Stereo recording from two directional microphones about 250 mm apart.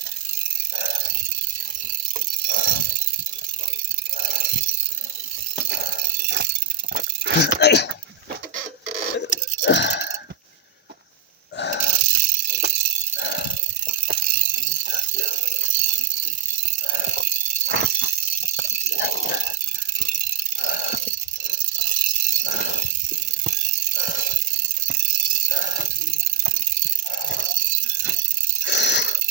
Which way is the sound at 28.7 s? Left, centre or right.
Left.